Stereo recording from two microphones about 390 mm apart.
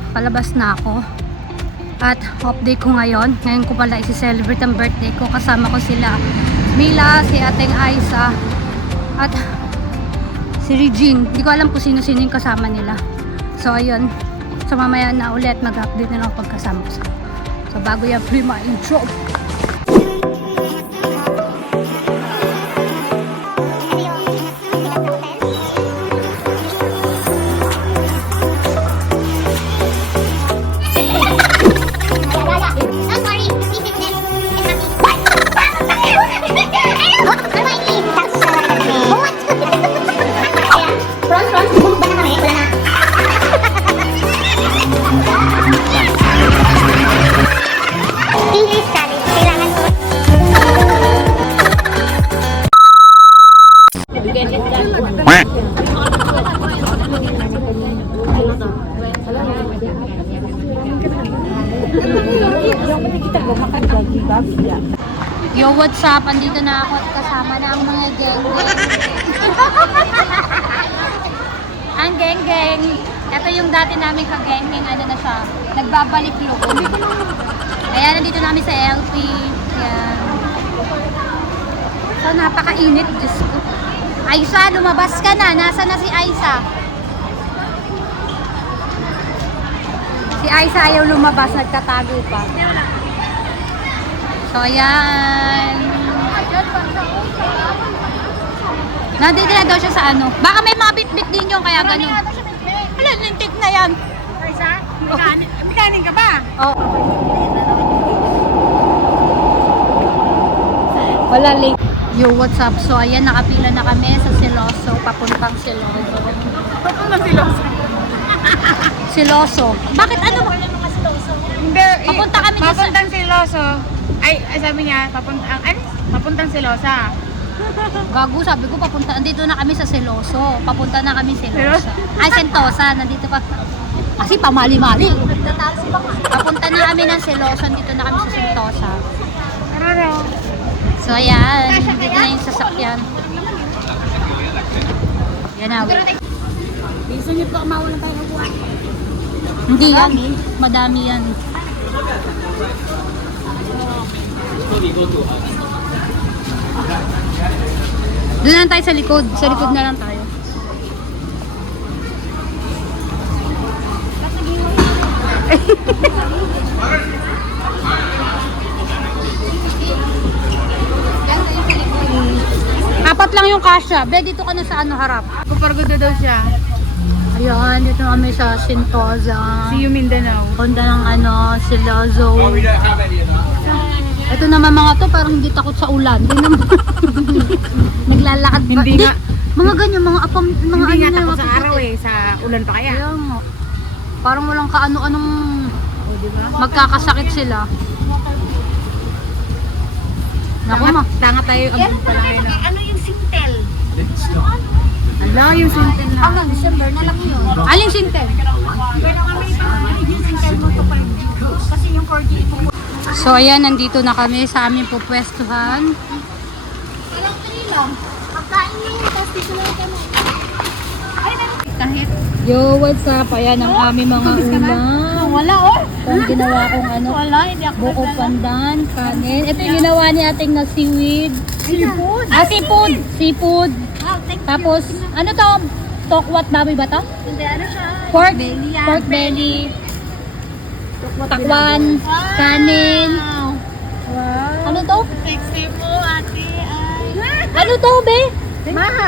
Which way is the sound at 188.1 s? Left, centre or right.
Centre.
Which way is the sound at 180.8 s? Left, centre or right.
Centre.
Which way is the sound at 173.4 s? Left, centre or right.
Centre.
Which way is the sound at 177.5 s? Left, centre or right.
Centre.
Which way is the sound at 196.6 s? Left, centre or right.
Centre.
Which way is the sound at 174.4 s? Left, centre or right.
Centre.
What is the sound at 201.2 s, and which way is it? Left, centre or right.
Speech, right.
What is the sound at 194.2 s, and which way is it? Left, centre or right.
Speech, centre.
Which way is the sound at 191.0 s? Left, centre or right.
Right.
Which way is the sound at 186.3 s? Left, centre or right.
Centre.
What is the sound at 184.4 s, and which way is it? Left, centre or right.
Speech, centre.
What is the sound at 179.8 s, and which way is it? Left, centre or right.
Speech, right.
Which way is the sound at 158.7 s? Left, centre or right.
Centre.